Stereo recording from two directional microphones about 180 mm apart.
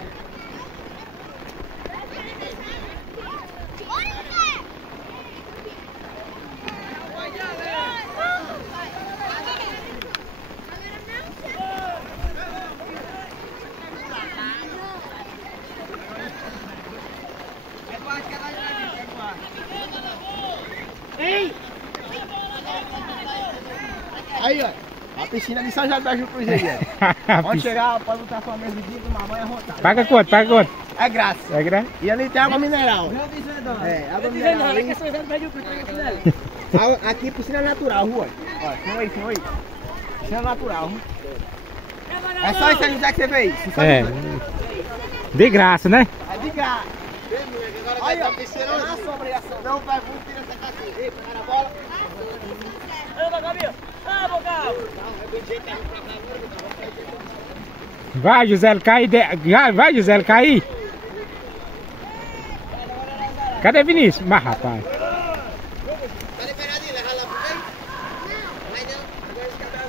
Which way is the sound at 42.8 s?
10° left (ahead or behind).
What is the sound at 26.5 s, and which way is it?
Speech, 5° left (ahead or behind).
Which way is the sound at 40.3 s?
35° left (ahead or behind).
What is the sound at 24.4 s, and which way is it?
Speech, 30° right (ahead or behind).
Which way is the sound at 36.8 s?
55° right (ahead or behind).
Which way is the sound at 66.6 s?
65° left (ahead or behind).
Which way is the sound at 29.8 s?
5° left (ahead or behind).